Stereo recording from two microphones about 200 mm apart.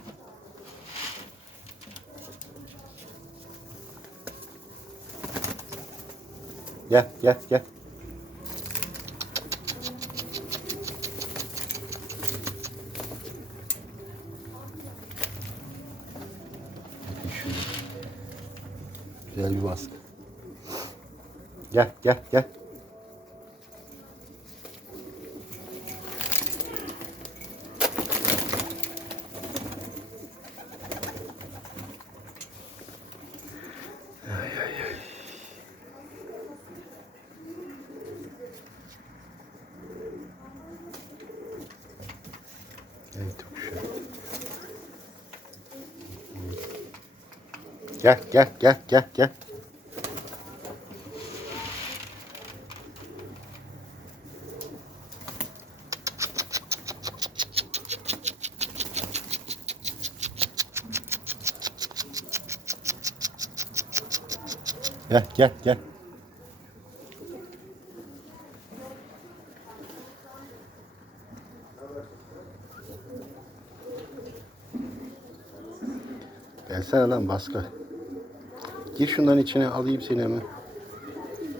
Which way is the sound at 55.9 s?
15° right (ahead or behind).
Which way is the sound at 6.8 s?
15° right (ahead or behind).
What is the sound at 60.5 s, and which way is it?
Rodents, 15° right (ahead or behind).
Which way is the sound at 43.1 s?
20° right (ahead or behind).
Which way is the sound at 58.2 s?
35° right (ahead or behind).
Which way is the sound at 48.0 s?
15° right (ahead or behind).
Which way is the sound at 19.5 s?
15° right (ahead or behind).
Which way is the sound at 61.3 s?
15° right (ahead or behind).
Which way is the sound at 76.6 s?
20° right (ahead or behind).